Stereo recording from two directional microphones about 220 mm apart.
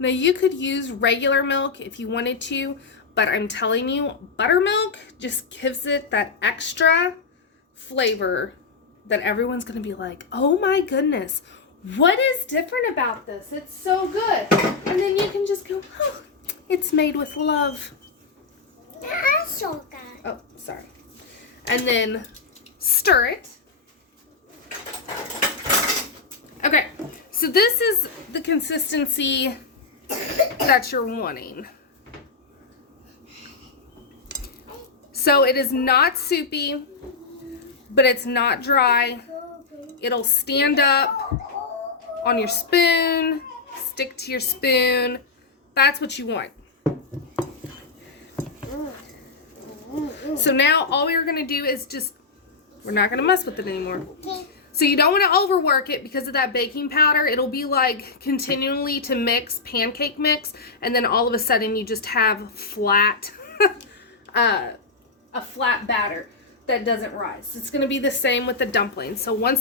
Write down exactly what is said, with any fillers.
Now you could use regular milk if you wanted to, but I'm telling you, buttermilk just gives it that extra flavor that everyone's gonna be like, oh my goodness, what is different about this? It's so good. And then you can just go, oh, it's made with love. That's so good. Oh, sorry. And then stir it. Okay, so this is the consistency that you're wanting. So it is not soupy, but it's not dry. It'll stand up on your spoon, stick to your spoon. That's what you want. So now all we're gonna do is just, we're not gonna mess with it anymore. So you don't want to overwork it because of that baking powder. It'll be like continually to mix, pancake mix, and then all of a sudden you just have flat, uh, a flat batter that doesn't rise. It's going to be the same with the dumplings. So once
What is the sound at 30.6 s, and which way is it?
A woman's voice, 45° left (ahead or behind).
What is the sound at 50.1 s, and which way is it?
A woman's voice, 55° left (ahead or behind).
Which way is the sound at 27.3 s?
45° left (ahead or behind).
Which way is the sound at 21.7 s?
55° left (ahead or behind).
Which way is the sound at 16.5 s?
50° left (ahead or behind).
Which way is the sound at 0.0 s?
55° left (ahead or behind).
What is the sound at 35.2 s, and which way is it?
A woman's voice, 45° left (ahead or behind).